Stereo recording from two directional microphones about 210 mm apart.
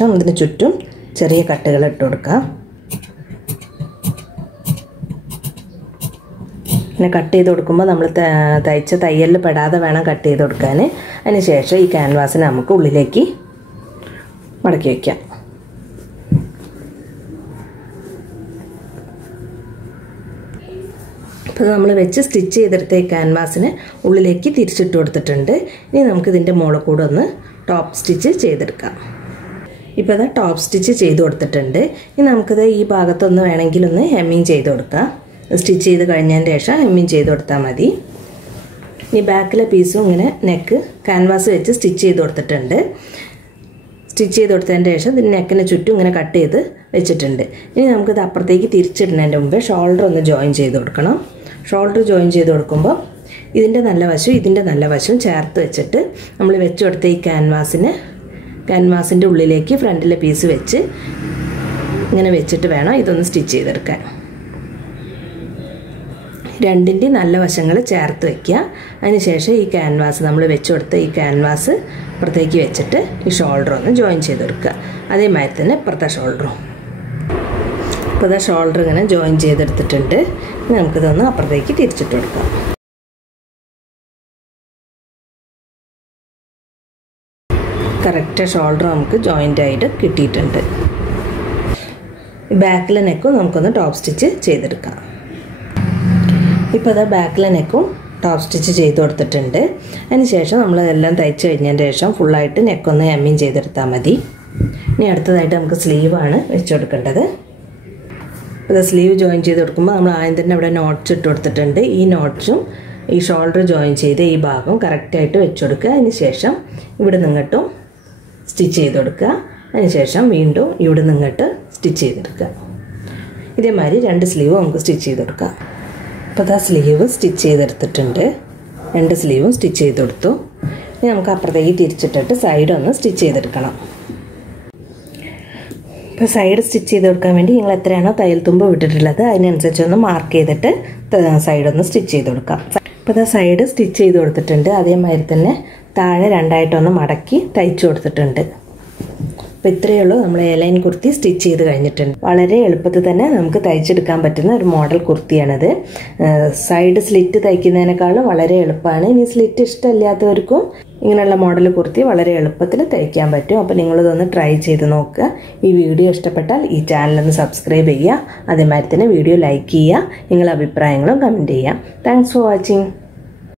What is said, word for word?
അതിന് ചുറ്റും ചെറിയ കട്ടകൾ ഇട്ട് കൊടുക്കാം. പിന്നെ കട്ട് ചെയ്ത് കൊടുക്കുമ്പോൾ നമ്മൾ തയ്ച്ച തയ്യലിൽ പെടാതെ വേണം കട്ട് ചെയ്ത് കൊടുക്കാൻ. അതിന് ശേഷം ഈ ക്യാൻവാസിനെ നമുക്ക് ഉള്ളിലേക്ക് മടക്കി വയ്ക്കാം. അപ്പോൾ നമ്മൾ വെച്ച് സ്റ്റിച്ച് ചെയ്തെടുത്ത ഈ ക്യാൻവാസിന് ഉള്ളിലേക്ക് തിരിച്ചിട്ട് കൊടുത്തിട്ടുണ്ട്. ഇനി നമുക്ക് ഇതിൻ്റെ മുകളിൽ കൂടെ ഒന്ന് ടോപ്പ് സ്റ്റിച്ച് ചെയ്തെടുക്കാം. ഇപ്പോൾ അത് ടോപ്പ് സ്റ്റിച്ച് ചെയ്ത് കൊടുത്തിട്ടുണ്ട്. ഇനി നമുക്കിത് ഈ ഭാഗത്തൊന്ന് വേണമെങ്കിലൊന്ന് ഹെമ്മിങ് ചെയ്ത് കൊടുക്കാം. സ്റ്റിച്ച് ചെയ്ത് കഴിഞ്ഞതിന് ശേഷം ഹെമ്മിങ് ചെയ്ത് കൊടുത്താൽ മതി. ഈ ബാക്കിലെ പീസും ഇങ്ങനെ നെക്ക് ക്യാൻവാസ് വെച്ച് സ്റ്റിച്ച് ചെയ്ത് കൊടുത്തിട്ടുണ്ട്. സ്റ്റിച്ച് ചെയ്ത് കൊടുത്തതിന് ശേഷം ഇതിന് നെക്കിന് ചുറ്റും ഇങ്ങനെ കട്ട് ചെയ്ത് വെച്ചിട്ടുണ്ട്. ഇനി നമുക്കിത് അപ്പുറത്തേക്ക് തിരിച്ചിടുന്നതിൻ്റെ മുമ്പേ ഷോൾഡർ ഒന്ന് ജോയിൻ ചെയ്ത് കൊടുക്കണം. ഷോൾഡർ ജോയിൻ ചെയ്ത് കൊടുക്കുമ്പോൾ ഇതിൻ്റെ നല്ല വശവും ഇതിൻ്റെ നല്ല വശവും ചേർത്ത് വെച്ചിട്ട് നമ്മൾ വെച്ച് കൊടുത്ത ഈ ക്യാൻവാസിന് ക്യാൻവാസിൻ്റെ ഉള്ളിലേക്ക് ഫ്രണ്ടിലെ പീസ് വെച്ച് ഇങ്ങനെ വെച്ചിട്ട് വേണം ഇതൊന്ന് സ്റ്റിച്ച് ചെയ്തെടുക്കാൻ. രണ്ടിൻ്റെ നല്ല വശങ്ങൾ ചേർത്ത് വയ്ക്കുക. അതിനുശേഷം ഈ ക്യാൻവാസ് നമ്മൾ വെച്ച് കൊടുത്ത ഈ ക്യാൻവാസ് ഇപ്പുറത്തേക്ക് വെച്ചിട്ട് ഈ ഷോൾഡർ ഒന്ന് ജോയിൻ ചെയ്തെടുക്കുക. അതേമാതിരി തന്നെ ഇപ്പുറത്തെ ഷോൾഡറും. ഇപ്പോഴത്തെ ഷോൾഡർ ഇങ്ങനെ ജോയിൻ ചെയ്തെടുത്തിട്ടുണ്ട്. നമുക്കിതൊന്ന് അപ്പുറത്തേക്ക് തിരിച്ചിട്ട് കൊടുക്കാം. കറക്റ്റ് ഷോൾഡർ നമുക്ക് ജോയിൻ്റ് ആയിട്ട് കിട്ടിയിട്ടുണ്ട്. ബാക്കിലെ നെക്കും നമുക്കൊന്ന് ടോപ്പ് സ്റ്റിച്ച് ചെയ്തെടുക്കാം. ഇപ്പോൾ അത് ബാക്കിലെ നെക്കും ടോപ്പ് സ്റ്റിച്ച് ചെയ്ത് കൊടുത്തിട്ടുണ്ട്. അതിന് ശേഷം നമ്മൾ എല്ലാം തയ്ച്ച് കഴിഞ്ഞതിന് ശേഷം ഫുള്ളായിട്ട് നെക്കൊന്ന് ഹെമ്മിങ് ചെയ്തെടുത്താൽ മതി. ഇനി അടുത്തതായിട്ട് നമുക്ക് സ്ലീവാണ് വെച്ച് കൊടുക്കേണ്ടത്. ഇത് സ്ലീവ് ജോയിൻ ചെയ്ത് കൊടുക്കുമ്പോൾ നമ്മൾ ആദ്യം തന്നെ അവിടെ നോട്ട്സ് ഇട്ട് കൊടുത്തിട്ടുണ്ട്. ഈ നോട്ട്സും ഈ ഷോൾഡർ ജോയിൻ ചെയ്ത് ഈ ഭാഗം കറക്റ്റായിട്ട് വെച്ച് കൊടുക്കുക. അതിന് ശേഷം ഇവിടെ നിന്നിട്ടും സ്റ്റിച്ച് ചെയ്ത് കൊടുക്കുക. അതിന് ശേഷം വീണ്ടും ഇവിടെ നിന്നിട്ട് സ്റ്റിച്ച് ചെയ്തെടുക്കുക. ഇതേമാതിരി രണ്ട് സ്ലീവ് നമുക്ക് സ്റ്റിച്ച് ചെയ്ത് കൊടുക്കാം. അപ്പോൾ ആ സ്ലീവ് സ്റ്റിച്ച് ചെയ്തെടുത്തിട്ടുണ്ട്. രണ്ട് സ്ലീവും സ്റ്റിച്ച് ചെയ്ത് കൊടുത്തു. ഇനി നമുക്ക് അപ്പുറത്തേക്ക് തിരിച്ചിട്ടിട്ട് സൈഡ് ഒന്ന് സ്റ്റിച്ച് ചെയ്തെടുക്കണം. ഇപ്പോൾ സൈഡ് സ്റ്റിച്ച് ചെയ്ത് കൊടുക്കാൻ വേണ്ടി നിങ്ങൾ എത്രയാണോ തയ്യൽ തുമ്പ് വിട്ടിട്ടുള്ളത് അതിനനുസരിച്ചൊന്ന് മാർക്ക് ചെയ്തിട്ട് സൈഡൊന്ന് സ്റ്റിച്ച് ചെയ്ത് കൊടുക്കാം. ഇപ്പോൾ ആ സൈഡ് സ്റ്റിച്ച് ചെയ്ത് കൊടുത്തിട്ടുണ്ട്. അതേമാതിരി തന്നെ താഴെ രണ്ടായിട്ടൊന്ന് മടക്കി തയ്ച്ചു കൊടുത്തിട്ടുണ്ട്. അപ്പോൾ ഇത്രയേ ഉള്ളൂ നമ്മൾ എ ലൈൻ കുർത്തി സ്റ്റിച്ച് ചെയ്ത് കഴിഞ്ഞിട്ടുണ്ട്. വളരെ എളുപ്പത്തിൽ തന്നെ നമുക്ക് തയ്ച്ചെടുക്കാൻ പറ്റുന്ന ഒരു മോഡൽ കുർത്തിയാണിത്. സൈഡ് സ്ലിറ്റ് തയ്ക്കുന്നതിനേക്കാളും വളരെ എളുപ്പമാണ്. ഇനി സ്ലിറ്റ് ഇഷ്ടമില്ലാത്തവർക്കും ഇങ്ങനെയുള്ള മോഡൽ കുർത്തി വളരെ എളുപ്പത്തിൽ തയ്ക്കാൻ പറ്റും. അപ്പോൾ നിങ്ങളിതൊന്ന് ട്രൈ ചെയ്ത് നോക്കുക. ഈ വീഡിയോ ഇഷ്ടപ്പെട്ടാൽ ഈ ചാനലൊന്ന് സബ്സ്ക്രൈബ് ചെയ്യുക. അതേമാതിരി തന്നെ വീഡിയോ ലൈക്ക് ചെയ്യുക. നിങ്ങളുടെ അഭിപ്രായങ്ങളും കമൻറ്റ് ചെയ്യുക. Thanks for watching.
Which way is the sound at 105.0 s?
55° right (ahead or behind).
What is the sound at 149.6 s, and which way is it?
Speech, 35° right (ahead or behind).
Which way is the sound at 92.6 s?
40° right (ahead or behind).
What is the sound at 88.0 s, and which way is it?
A woman's voice, 35° right (ahead or behind).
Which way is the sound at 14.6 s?
15° right (ahead or behind).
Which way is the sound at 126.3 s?
25° right (ahead or behind).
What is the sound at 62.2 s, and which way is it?
A woman's voice, 55° right (ahead or behind).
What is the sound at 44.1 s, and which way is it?
A woman's voice, 45° right (ahead or behind).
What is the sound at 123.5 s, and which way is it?
A woman's voice, 50° right (ahead or behind).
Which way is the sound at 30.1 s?
40° right (ahead or behind).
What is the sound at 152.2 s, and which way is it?
Speech, 5° right (ahead or behind).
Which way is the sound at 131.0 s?
30° right (ahead or behind).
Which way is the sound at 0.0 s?
20° right (ahead or behind).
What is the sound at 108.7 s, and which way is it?
A woman's voice, 40° right (ahead or behind).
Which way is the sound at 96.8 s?
30° right (ahead or behind).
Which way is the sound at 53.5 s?
50° right (ahead or behind).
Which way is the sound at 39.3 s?
40° right (ahead or behind).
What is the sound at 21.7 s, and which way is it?
Speech, 45° right (ahead or behind).